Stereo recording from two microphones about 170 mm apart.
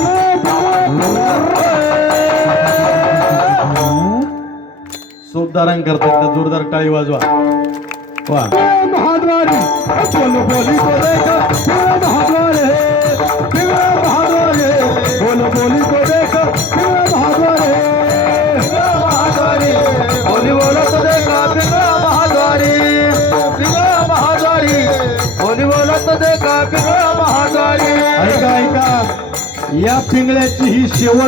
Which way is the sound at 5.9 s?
35° left (ahead or behind).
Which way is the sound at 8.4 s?
30° left (ahead or behind).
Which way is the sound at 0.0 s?
25° left (ahead or behind).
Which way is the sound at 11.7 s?
35° left (ahead or behind).